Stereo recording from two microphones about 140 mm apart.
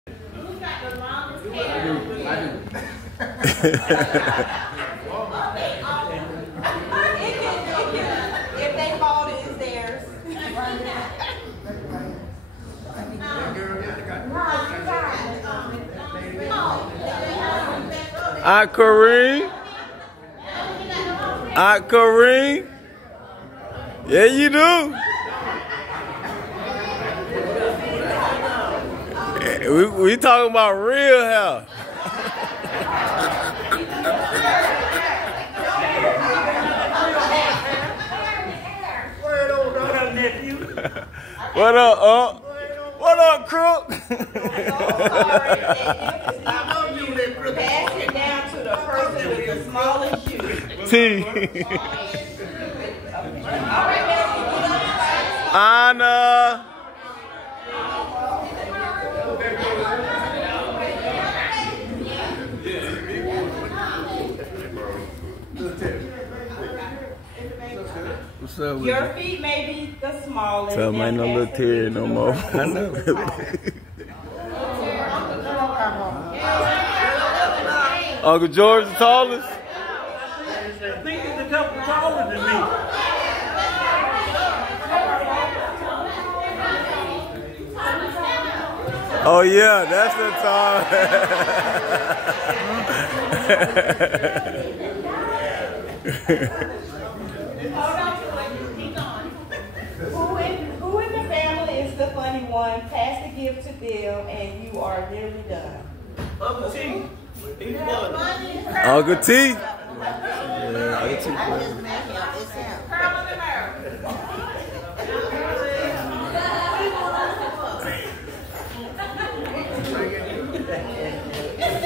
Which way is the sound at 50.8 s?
Centre (ahead or behind).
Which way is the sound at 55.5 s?
5° right (ahead or behind).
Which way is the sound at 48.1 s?
20° left (ahead or behind).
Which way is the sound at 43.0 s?
10° left (ahead or behind).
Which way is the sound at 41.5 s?
Centre (ahead or behind).